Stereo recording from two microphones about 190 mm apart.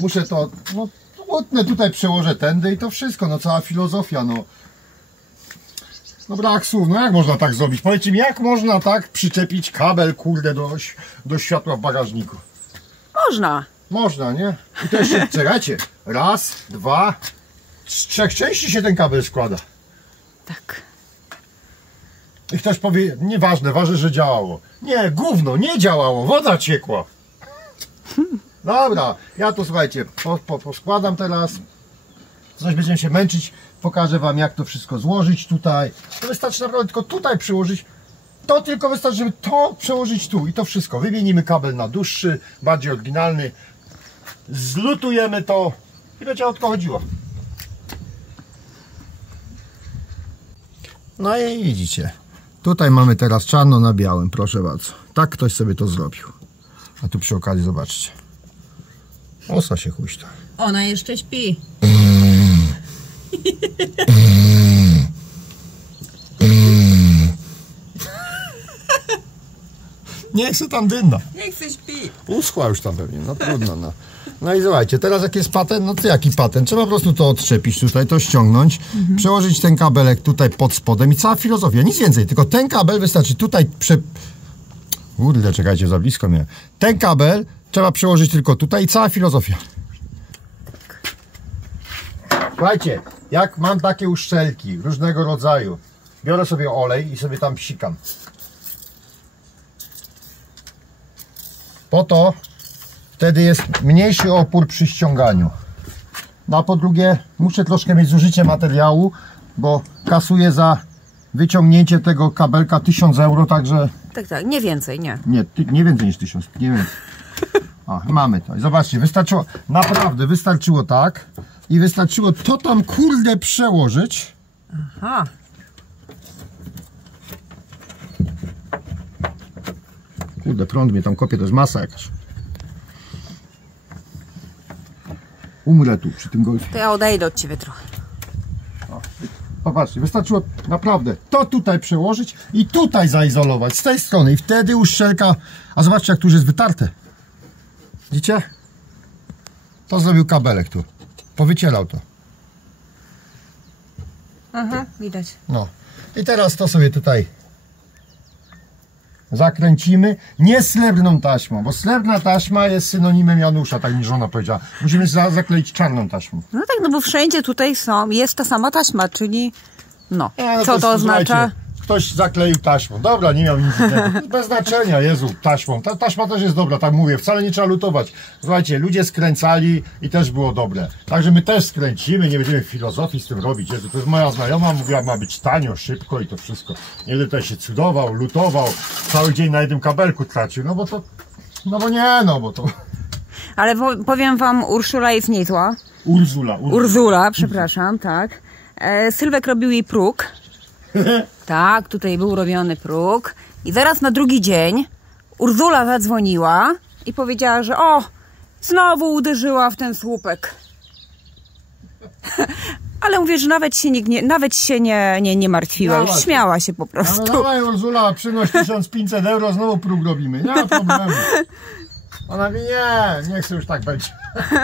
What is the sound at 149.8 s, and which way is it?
Speech, 55° right (ahead or behind).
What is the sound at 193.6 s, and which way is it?
A man's voice, 5° right (ahead or behind).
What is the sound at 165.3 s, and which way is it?
Speech, 55° right (ahead or behind).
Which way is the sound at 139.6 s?
25° right (ahead or behind).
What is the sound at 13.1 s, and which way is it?
Speech, 5° right (ahead or behind).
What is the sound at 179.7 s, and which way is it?
Speech, 55° right (ahead or behind).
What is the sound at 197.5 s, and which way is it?
Speech, 20° left (ahead or behind).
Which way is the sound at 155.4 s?
75° right (ahead or behind).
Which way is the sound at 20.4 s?
Centre (ahead or behind).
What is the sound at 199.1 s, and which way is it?
A man's voice, centre (ahead or behind).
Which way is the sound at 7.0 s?
60° right (ahead or behind).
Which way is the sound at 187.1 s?
35° right (ahead or behind).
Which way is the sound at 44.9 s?
40° right (ahead or behind).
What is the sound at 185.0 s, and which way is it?
Speech, 20° right (ahead or behind).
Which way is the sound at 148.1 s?
60° right (ahead or behind).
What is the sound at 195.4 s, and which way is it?
Speech, 20° left (ahead or behind).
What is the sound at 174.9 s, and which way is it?
Speech, 50° right (ahead or behind).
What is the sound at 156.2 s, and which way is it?
Speech, 90° right.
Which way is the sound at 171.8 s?
35° right (ahead or behind).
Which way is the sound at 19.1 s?
65° right (ahead or behind).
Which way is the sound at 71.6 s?
90° right.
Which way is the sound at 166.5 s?
10° right (ahead or behind).